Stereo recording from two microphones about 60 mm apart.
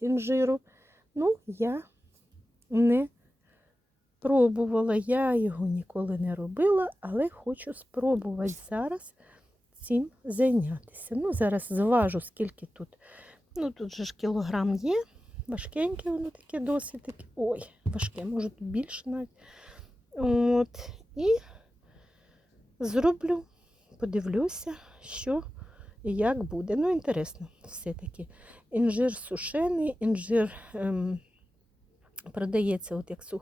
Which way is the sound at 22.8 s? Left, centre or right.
Centre.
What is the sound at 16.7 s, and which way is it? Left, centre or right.
Speech, right.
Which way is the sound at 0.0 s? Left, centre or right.
Right.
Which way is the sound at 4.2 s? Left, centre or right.
Right.